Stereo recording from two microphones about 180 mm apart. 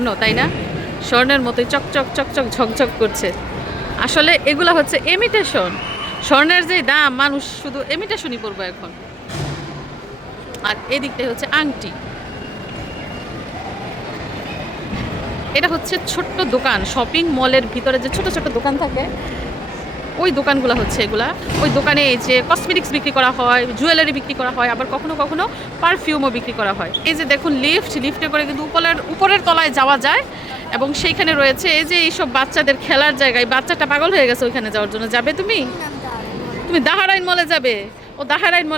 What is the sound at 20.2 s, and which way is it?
Speech, centre (ahead or behind).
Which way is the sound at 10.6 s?
Centre (ahead or behind).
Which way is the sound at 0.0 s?
Centre (ahead or behind).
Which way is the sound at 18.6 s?
25° left (ahead or behind).